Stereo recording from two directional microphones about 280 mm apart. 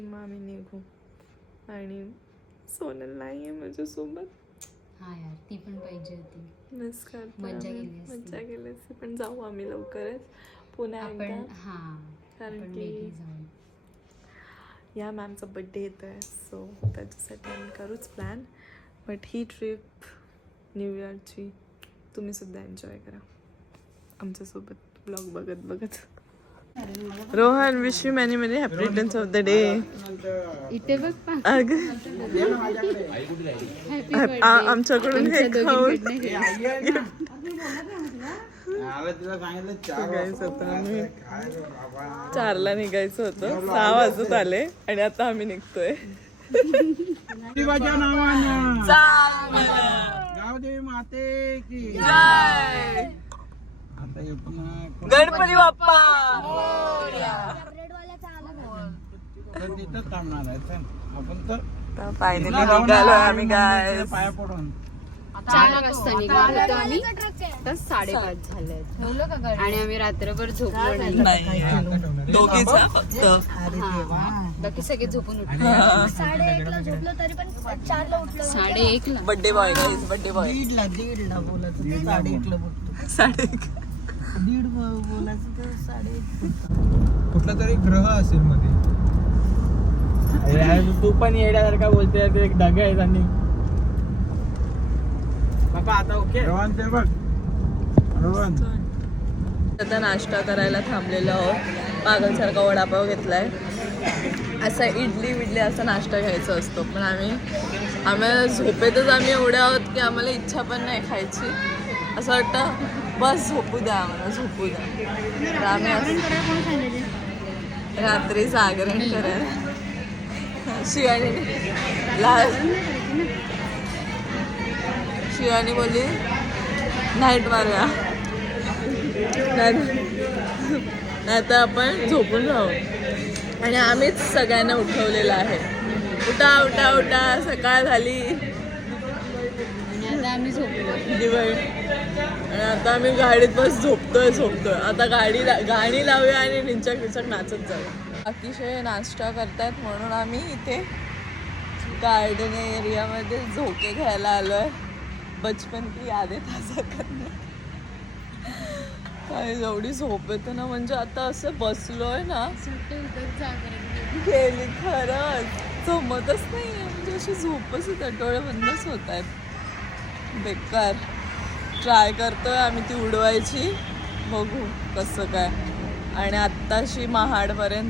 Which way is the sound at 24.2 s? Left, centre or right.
Centre.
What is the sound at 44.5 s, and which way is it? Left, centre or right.
Speech, centre.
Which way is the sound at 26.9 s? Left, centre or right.
Centre.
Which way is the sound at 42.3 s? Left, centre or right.
Centre.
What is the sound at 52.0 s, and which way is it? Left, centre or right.
Speech, centre.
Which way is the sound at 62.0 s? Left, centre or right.
Centre.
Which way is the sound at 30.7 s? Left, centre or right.
Right.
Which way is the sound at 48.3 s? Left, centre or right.
Centre.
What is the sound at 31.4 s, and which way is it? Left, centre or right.
Speech, centre.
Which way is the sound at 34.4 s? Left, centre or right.
Centre.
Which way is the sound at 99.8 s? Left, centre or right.
Centre.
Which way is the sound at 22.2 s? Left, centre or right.
Centre.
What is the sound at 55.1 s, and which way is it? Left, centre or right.
Speech, centre.